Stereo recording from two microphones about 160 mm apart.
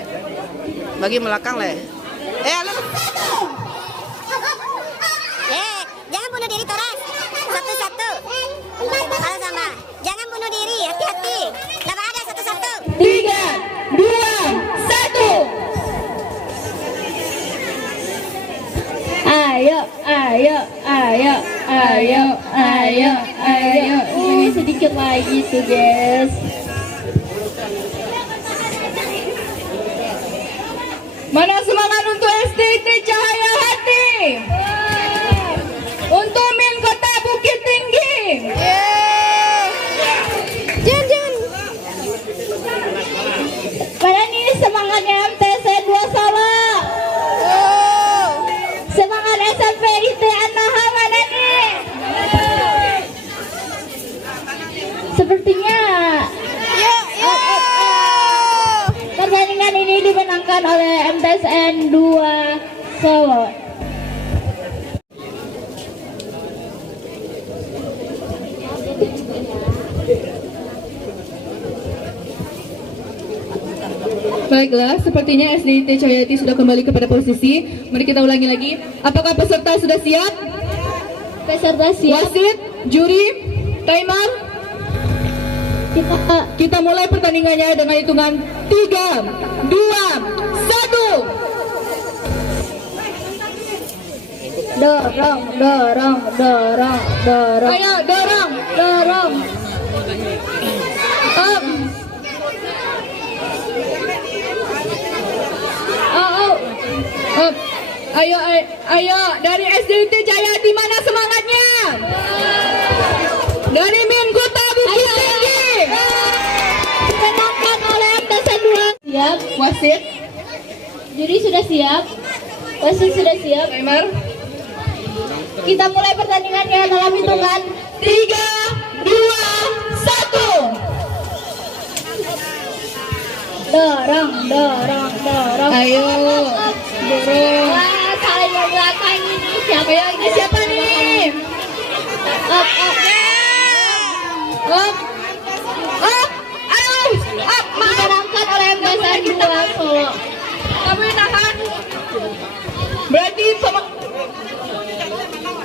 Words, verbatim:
Bagi belakang lah. Eh, lu. Eh, jangan bunuh diri Toras. Satu-satu. Halo sama. Jangan bunuh diri, hati-hati. Nama ada satu-satu. Tiga, dua, satu. Ayo, ayo, ayo, ayo, ayo, ayo. Uh, sedikit lagi tuh, guys. Mana semangat untuk S D I T Cahaya Hati? Untuk Min Kota Bukit Tinggi. Jangan, jangan. Mana nih semangatnya M T C dua Solo? Semangat S M P I T Anaha mana nih? Sepertinya pertandingan ini dimenangkan oleh M T S N dua Solo. Baiklah, sepertinya S D I T Cahaya Hati sudah kembali kepada posisi. Mari kita ulangi lagi. Apakah peserta sudah siap? Peserta siap. Wasit, juri, timer. Kita, kita mulai pertandingannya dengan hitungan tiga, dua, satu. Dorong, dorong, dorong, dorong. Ayo, dorong, dorong. Up. Oh, oh. Up. Ayo, ayo, ayo, dari S D I T Cahaya Hati mana semangatnya? Dari Min Kota Bukit Tinggi. Dimenangkan oleh M T S N dua. Siap, wasit. Juri sudah siap. Wasit sudah siap. Timer. Kita mulai pertandingannya dalam hitungan tiga, dua, satu. Dorong, dorong, dorong. Ayo. Dorong. Wah, saling belakang ini. Siapa yang ini? Siapa nih? Up, up. Up. Up. Ayo. Up. Dimenangkan oleh M T S N dua Solo. Kamu tahan. Berarti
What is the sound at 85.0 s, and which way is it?
Hum, 35° left (ahead or behind).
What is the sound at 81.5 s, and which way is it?
A woman's voice, 35° left (ahead or behind).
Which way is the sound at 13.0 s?
30° left (ahead or behind).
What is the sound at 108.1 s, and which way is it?
A man's voice, 35° left (ahead or behind).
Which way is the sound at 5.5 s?
Centre (ahead or behind).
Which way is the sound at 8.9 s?
Centre (ahead or behind).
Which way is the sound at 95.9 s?
35° left (ahead or behind).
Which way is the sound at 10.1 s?
Centre (ahead or behind).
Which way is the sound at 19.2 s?
35° left (ahead or behind).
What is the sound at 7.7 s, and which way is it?
Chatter, 5° right (ahead or behind).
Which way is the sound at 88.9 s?
35° left (ahead or behind).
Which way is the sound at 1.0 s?
Centre (ahead or behind).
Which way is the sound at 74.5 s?
35° left (ahead or behind).